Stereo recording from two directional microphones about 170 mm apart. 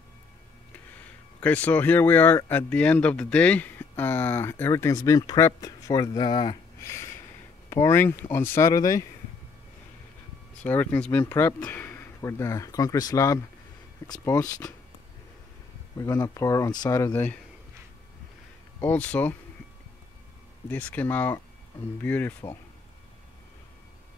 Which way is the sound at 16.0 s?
20° left (ahead or behind).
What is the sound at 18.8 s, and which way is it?
Speech, 10° left (ahead or behind).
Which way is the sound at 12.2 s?
15° left (ahead or behind).